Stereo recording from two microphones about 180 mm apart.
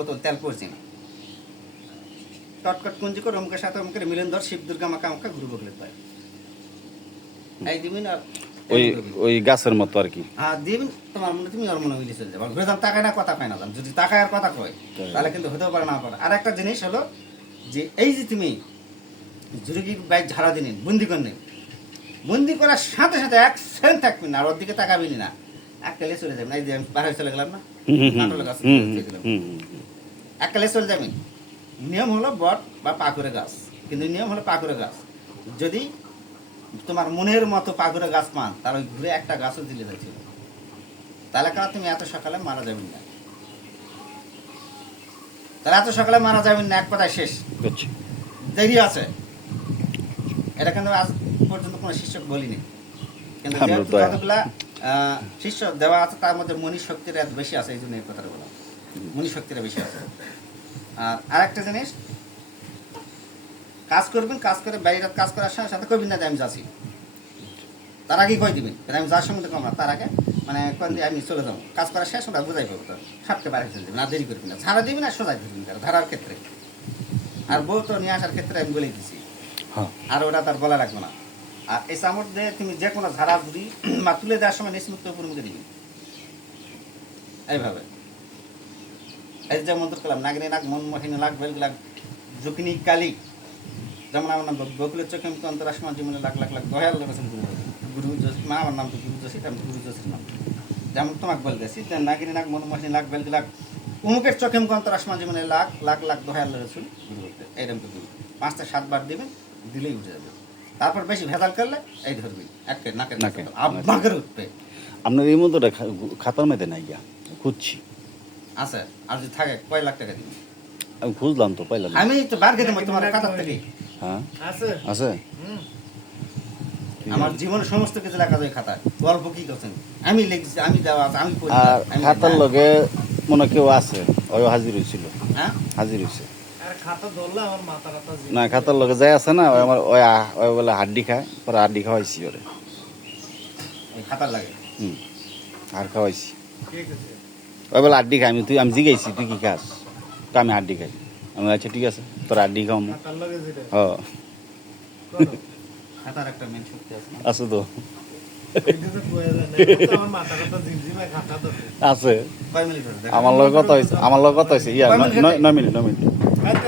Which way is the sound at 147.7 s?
25° right (ahead or behind).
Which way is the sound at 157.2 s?
30° right (ahead or behind).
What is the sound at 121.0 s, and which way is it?
Speech, 30° right (ahead or behind).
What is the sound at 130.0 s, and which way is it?
Speech, 20° right (ahead or behind).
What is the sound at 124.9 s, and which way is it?
Speech, 25° right (ahead or behind).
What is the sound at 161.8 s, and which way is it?
Speech, 30° right (ahead or behind).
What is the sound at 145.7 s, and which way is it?
Speech, 20° right (ahead or behind).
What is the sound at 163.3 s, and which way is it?
Speech, 20° right (ahead or behind).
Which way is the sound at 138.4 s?
20° right (ahead or behind).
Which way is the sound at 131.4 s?
20° right (ahead or behind).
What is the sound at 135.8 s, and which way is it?
Speech, 15° right (ahead or behind).